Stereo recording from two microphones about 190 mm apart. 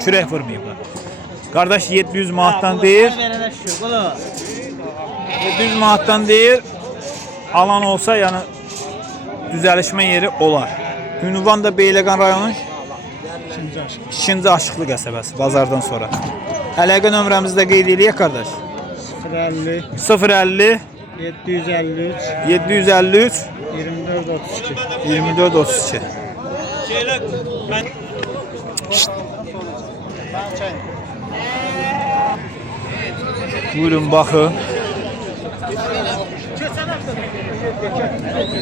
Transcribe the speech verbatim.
Kürək vurmayıblar. Qardaş yeddi yüz manatdan deyir. yeddi yüz manatdan deyir. Alan olsa yəni düzəlişmə yeri olar. Ünvan da Beyləqan rayonun ikinci Aşıqlı qəsəbəsi bazardan sonra. Əlaqə nömrəmizi də qeyd eləyək qardaş. sıfır əlli yeddi yüz əlli üç yeddi yüz əlli üç iyirmi dörd otuz iki iyirmi dörd otuz iki. Buyurun baxın.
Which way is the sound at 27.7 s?
40° left (ahead or behind).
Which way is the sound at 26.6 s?
55° right (ahead or behind).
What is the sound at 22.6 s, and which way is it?
A man's voice, 15° left (ahead or behind).